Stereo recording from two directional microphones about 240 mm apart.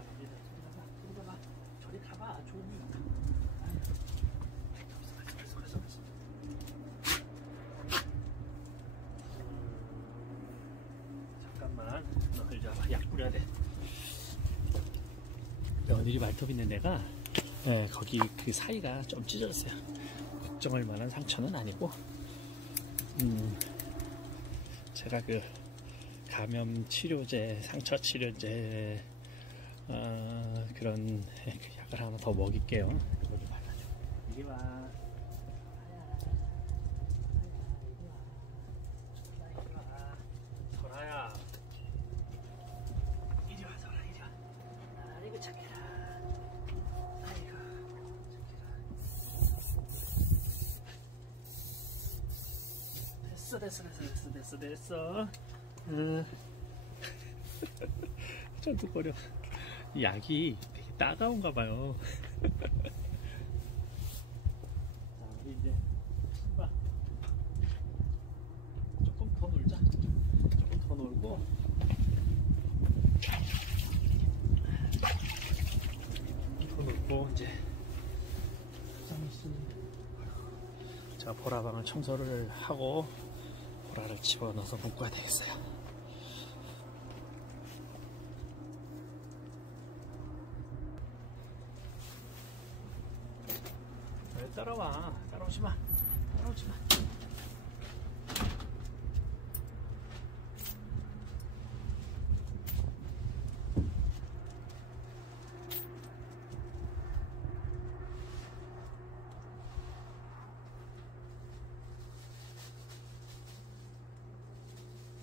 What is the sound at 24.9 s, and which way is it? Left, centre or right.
Speech, left.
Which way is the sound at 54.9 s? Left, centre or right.
Centre.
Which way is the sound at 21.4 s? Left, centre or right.
Left.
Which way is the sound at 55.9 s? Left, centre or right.
Centre.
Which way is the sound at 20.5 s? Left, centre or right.
Left.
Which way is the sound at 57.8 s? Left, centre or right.
Left.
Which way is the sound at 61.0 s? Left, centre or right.
Left.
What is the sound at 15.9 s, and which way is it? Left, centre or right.
Speech, left.